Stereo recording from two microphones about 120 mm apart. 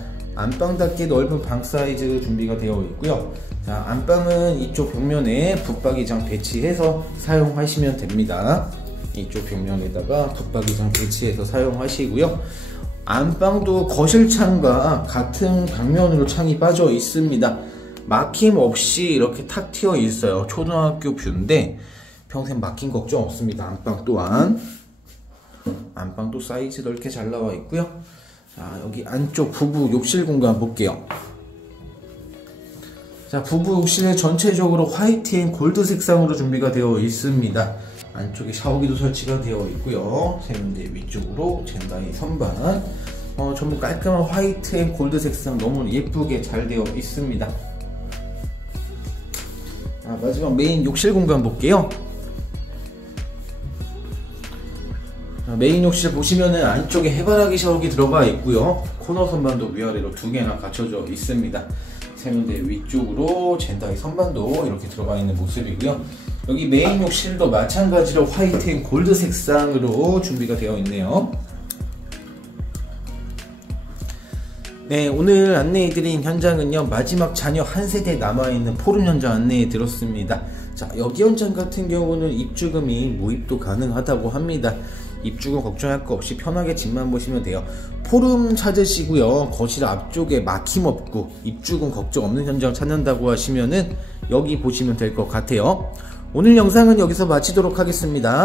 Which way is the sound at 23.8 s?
30° left (ahead or behind).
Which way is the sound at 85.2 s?
Centre (ahead or behind).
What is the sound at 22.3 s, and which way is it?
A man's voice, 30° left (ahead or behind).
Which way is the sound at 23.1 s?
45° left (ahead or behind).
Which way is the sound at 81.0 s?
35° left (ahead or behind).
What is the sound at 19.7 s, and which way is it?
Speech, 10° left (ahead or behind).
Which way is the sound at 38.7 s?
5° left (ahead or behind).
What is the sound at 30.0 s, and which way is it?
Speech, 40° left (ahead or behind).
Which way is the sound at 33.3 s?
35° left (ahead or behind).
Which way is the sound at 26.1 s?
10° left (ahead or behind).